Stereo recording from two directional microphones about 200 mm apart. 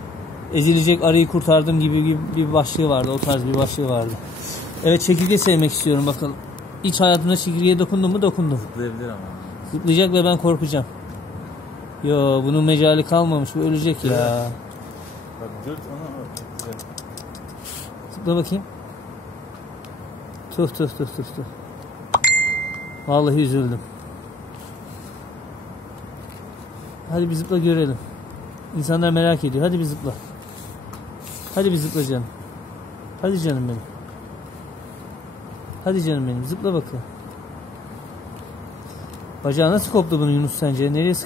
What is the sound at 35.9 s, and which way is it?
Speech, 15° left (ahead or behind).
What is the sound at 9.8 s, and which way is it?
Speech, 20° left (ahead or behind).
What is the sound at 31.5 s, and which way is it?
Speech, 15° left (ahead or behind).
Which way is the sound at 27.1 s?
20° left (ahead or behind).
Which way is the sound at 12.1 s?
20° left (ahead or behind).